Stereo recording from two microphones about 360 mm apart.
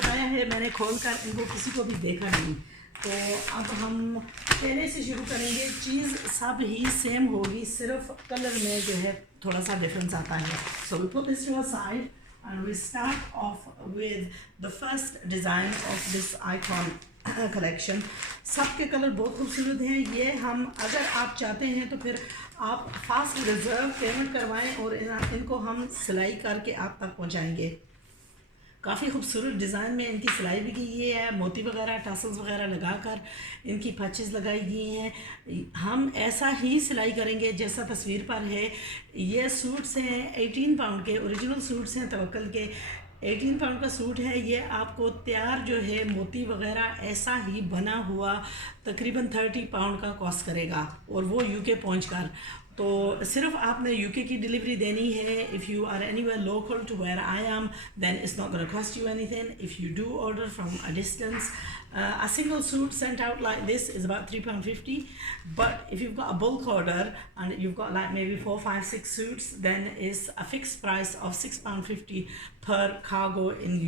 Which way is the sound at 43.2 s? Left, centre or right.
Centre.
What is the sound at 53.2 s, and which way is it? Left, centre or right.
Speech, right.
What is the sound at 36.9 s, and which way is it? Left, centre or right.
Speech, centre.